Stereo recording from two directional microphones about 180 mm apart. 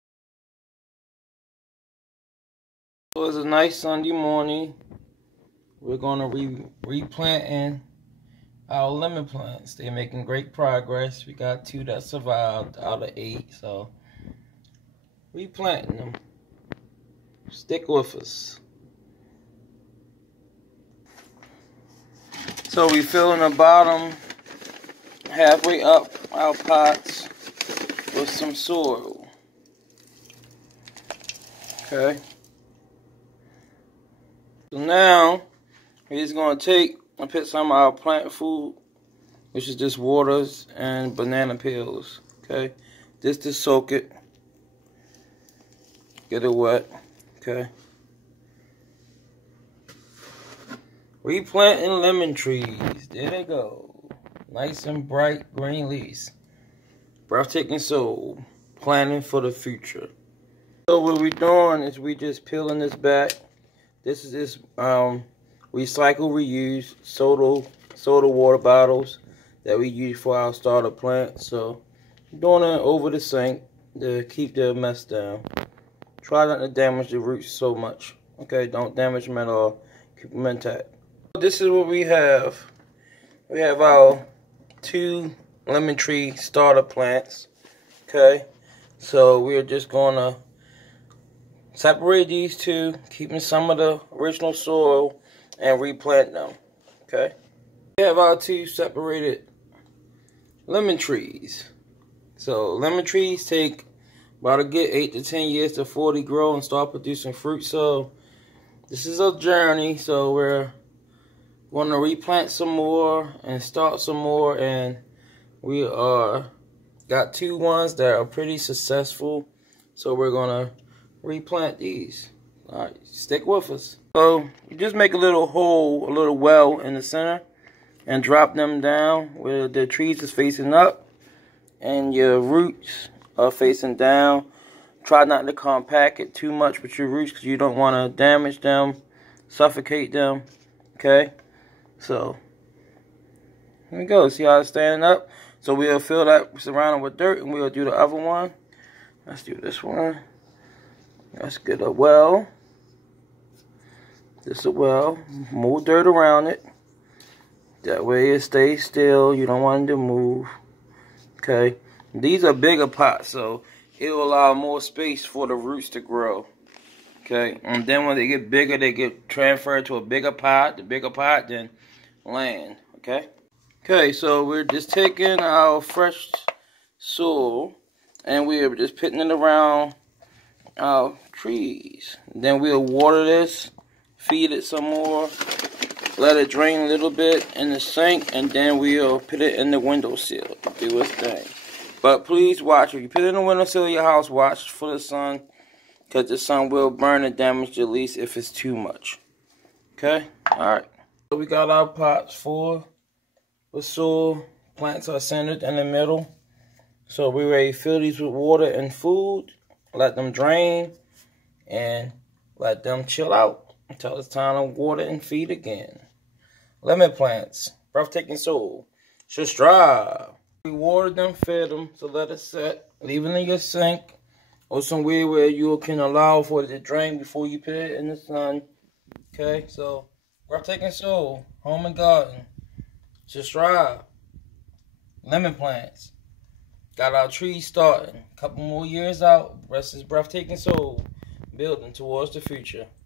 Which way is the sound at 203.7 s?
15° right (ahead or behind).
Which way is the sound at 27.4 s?
60° right (ahead or behind).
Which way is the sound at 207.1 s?
10° right (ahead or behind).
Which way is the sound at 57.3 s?
5° right (ahead or behind).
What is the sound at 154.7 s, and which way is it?
Speech, 10° left (ahead or behind).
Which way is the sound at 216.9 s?
20° right (ahead or behind).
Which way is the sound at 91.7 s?
15° right (ahead or behind).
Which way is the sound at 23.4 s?
Centre (ahead or behind).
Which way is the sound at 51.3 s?
10° right (ahead or behind).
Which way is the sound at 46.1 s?
Centre (ahead or behind).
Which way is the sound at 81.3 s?
5° right (ahead or behind).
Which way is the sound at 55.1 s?
5° left (ahead or behind).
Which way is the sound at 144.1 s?
25° right (ahead or behind).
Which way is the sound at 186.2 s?
Centre (ahead or behind).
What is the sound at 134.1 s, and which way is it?
Speech, 15° right (ahead or behind).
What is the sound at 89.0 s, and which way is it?
Speech, 15° right (ahead or behind).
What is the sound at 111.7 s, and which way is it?
Speech, 10° right (ahead or behind).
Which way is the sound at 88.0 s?
15° right (ahead or behind).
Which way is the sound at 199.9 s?
Centre (ahead or behind).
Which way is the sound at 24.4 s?
55° right (ahead or behind).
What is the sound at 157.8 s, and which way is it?
Speech, 10° left (ahead or behind).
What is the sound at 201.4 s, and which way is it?
Speech, 20° right (ahead or behind).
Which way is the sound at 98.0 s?
10° right (ahead or behind).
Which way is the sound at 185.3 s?
35° left (ahead or behind).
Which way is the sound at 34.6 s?
5° right (ahead or behind).